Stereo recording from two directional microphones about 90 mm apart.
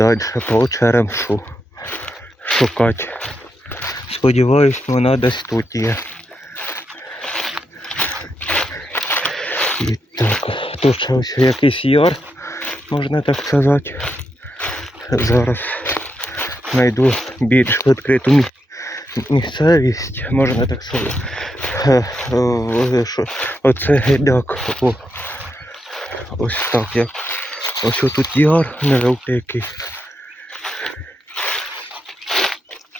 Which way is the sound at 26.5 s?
20° left (ahead or behind).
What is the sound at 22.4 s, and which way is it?
Speech, 40° left (ahead or behind).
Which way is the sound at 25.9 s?
5° left (ahead or behind).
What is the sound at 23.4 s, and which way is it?
Speech, 25° left (ahead or behind).